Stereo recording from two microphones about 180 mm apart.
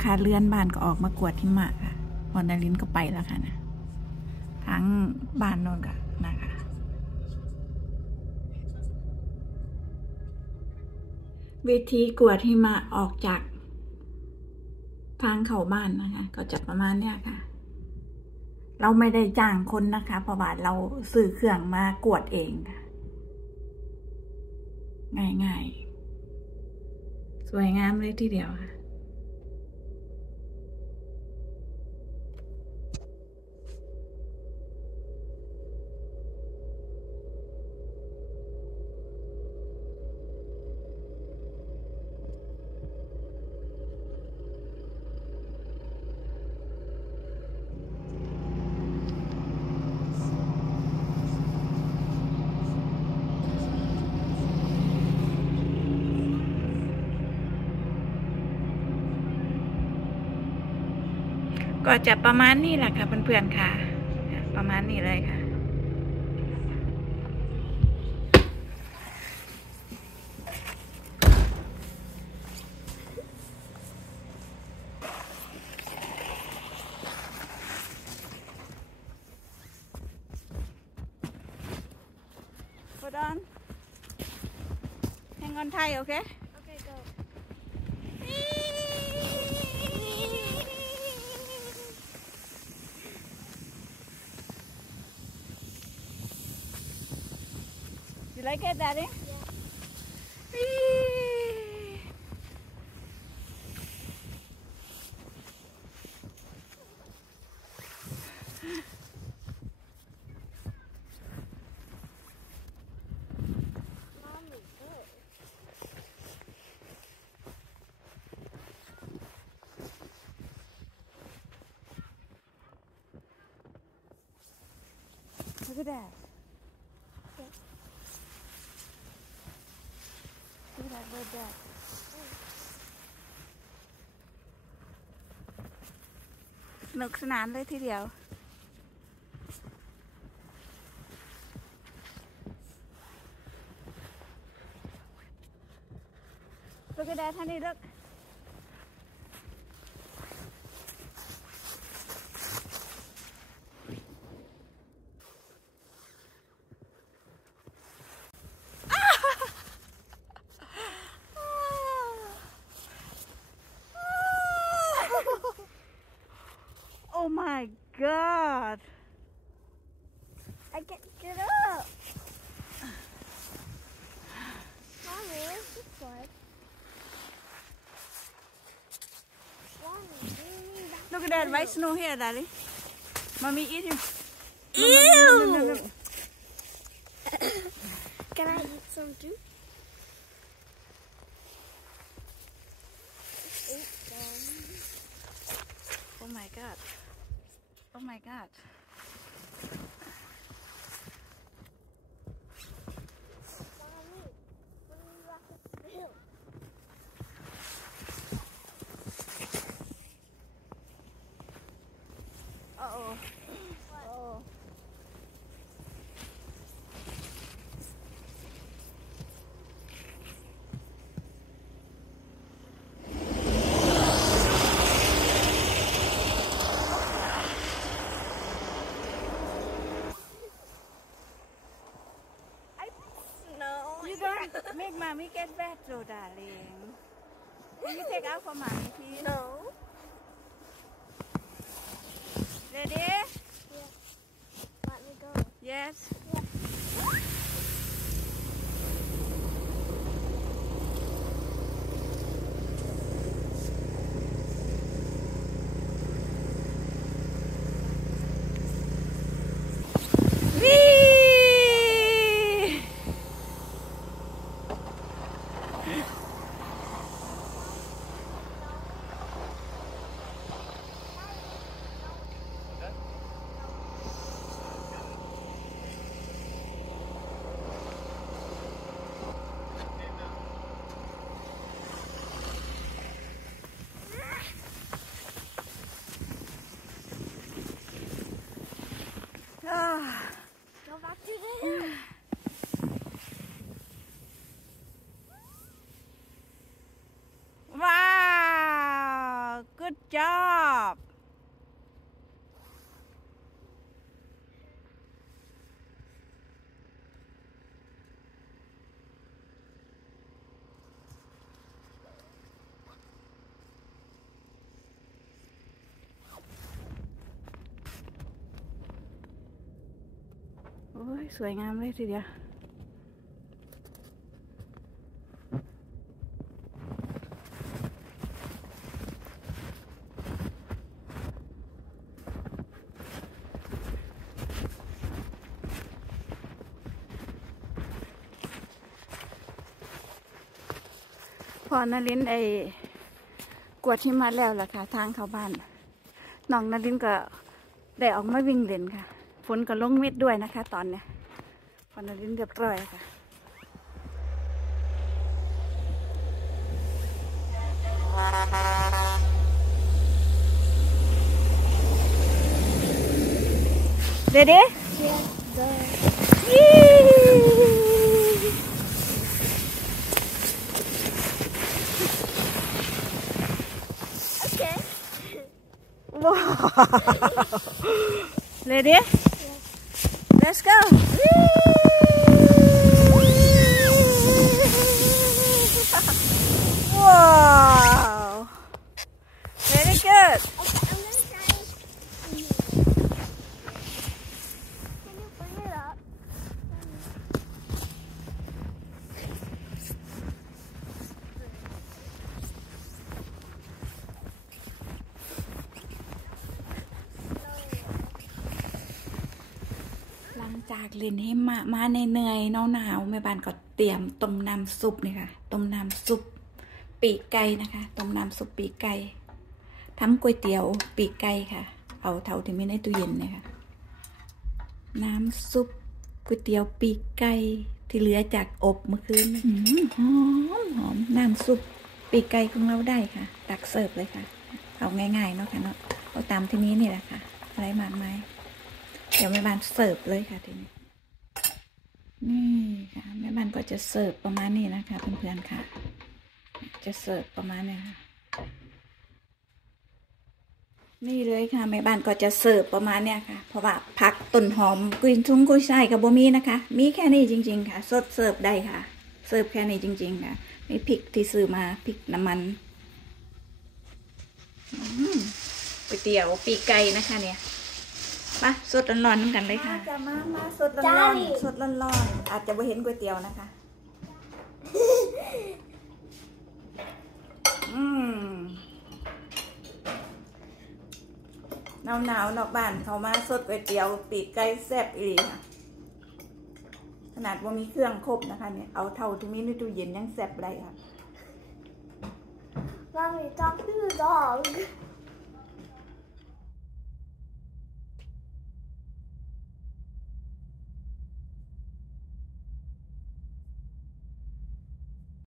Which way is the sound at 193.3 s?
50° left (ahead or behind).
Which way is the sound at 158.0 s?
5° right (ahead or behind).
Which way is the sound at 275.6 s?
40° left (ahead or behind).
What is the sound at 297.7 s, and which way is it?
Baby cry, centre (ahead or behind).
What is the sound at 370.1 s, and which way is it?
Walk, 35° right (ahead or behind).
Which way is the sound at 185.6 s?
50° right (ahead or behind).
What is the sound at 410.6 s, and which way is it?
A woman's voice, 25° right (ahead or behind).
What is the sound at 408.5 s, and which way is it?
Clip-clop, 50° right (ahead or behind).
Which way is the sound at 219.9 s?
10° right (ahead or behind).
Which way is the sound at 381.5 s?
20° left (ahead or behind).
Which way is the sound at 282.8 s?
45° right (ahead or behind).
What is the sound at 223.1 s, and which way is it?
Vehicle, 50° left (ahead or behind).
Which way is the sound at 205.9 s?
40° left (ahead or behind).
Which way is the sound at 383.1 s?
20° right (ahead or behind).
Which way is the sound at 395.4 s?
10° right (ahead or behind).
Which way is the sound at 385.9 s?
20° right (ahead or behind).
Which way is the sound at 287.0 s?
10° right (ahead or behind).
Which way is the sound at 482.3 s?
20° right (ahead or behind).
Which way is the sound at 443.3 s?
50° right (ahead or behind).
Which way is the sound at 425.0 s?
30° right (ahead or behind).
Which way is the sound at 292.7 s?
10° right (ahead or behind).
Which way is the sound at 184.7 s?
90° right.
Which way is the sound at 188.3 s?
85° right.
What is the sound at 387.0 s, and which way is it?
Cat, 15° right (ahead or behind).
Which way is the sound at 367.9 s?
Centre (ahead or behind).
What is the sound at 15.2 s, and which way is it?
Speech, 25° left (ahead or behind).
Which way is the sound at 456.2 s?
60° right (ahead or behind).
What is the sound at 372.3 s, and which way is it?
Vehicle, 10° left (ahead or behind).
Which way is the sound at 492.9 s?
15° left (ahead or behind).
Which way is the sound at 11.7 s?
30° left (ahead or behind).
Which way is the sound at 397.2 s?
25° left (ahead or behind).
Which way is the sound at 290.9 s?
25° right (ahead or behind).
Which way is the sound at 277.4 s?
10° left (ahead or behind).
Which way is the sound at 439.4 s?
45° right (ahead or behind).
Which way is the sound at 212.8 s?
15° right (ahead or behind).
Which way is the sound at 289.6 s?
15° left (ahead or behind).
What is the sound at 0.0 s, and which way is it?
Speech, 15° right (ahead or behind).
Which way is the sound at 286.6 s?
15° right (ahead or behind).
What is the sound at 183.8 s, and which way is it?
Speech, centre (ahead or behind).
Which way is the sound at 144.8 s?
Centre (ahead or behind).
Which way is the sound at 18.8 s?
15° left (ahead or behind).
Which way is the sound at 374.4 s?
10° left (ahead or behind).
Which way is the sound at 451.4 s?
60° right (ahead or behind).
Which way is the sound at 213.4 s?
25° right (ahead or behind).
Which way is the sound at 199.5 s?
15° left (ahead or behind).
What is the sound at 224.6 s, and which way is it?
Mechanisms, 30° right (ahead or behind).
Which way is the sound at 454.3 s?
45° right (ahead or behind).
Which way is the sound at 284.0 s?
10° right (ahead or behind).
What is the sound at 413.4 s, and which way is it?
A woman's voice, 30° right (ahead or behind).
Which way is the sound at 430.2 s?
35° right (ahead or behind).